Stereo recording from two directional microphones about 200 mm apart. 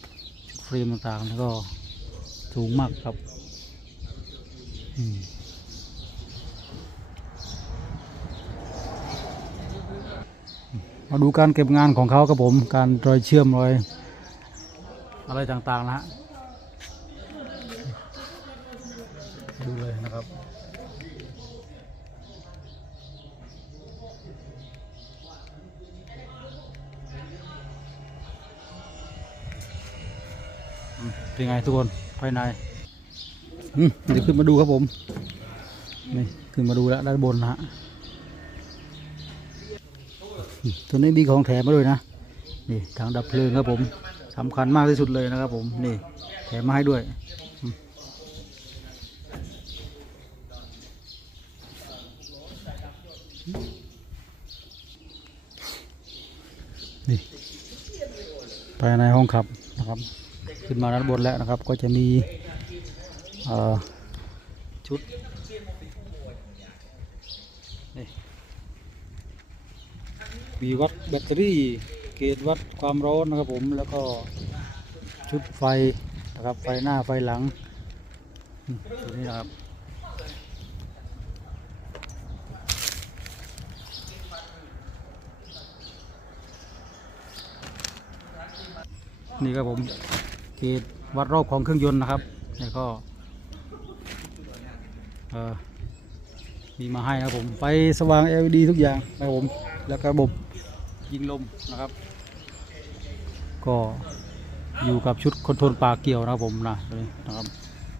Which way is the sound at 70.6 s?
30° right (ahead or behind).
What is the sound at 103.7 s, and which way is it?
Speech, 10° right (ahead or behind).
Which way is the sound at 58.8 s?
25° right (ahead or behind).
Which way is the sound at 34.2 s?
35° right (ahead or behind).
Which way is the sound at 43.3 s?
5° right (ahead or behind).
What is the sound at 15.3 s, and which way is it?
Speech, 10° right (ahead or behind).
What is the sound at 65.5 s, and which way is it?
Speech, 50° left (ahead or behind).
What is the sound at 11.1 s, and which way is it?
Speech, 15° right (ahead or behind).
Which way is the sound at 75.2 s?
15° right (ahead or behind).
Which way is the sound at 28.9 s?
45° right (ahead or behind).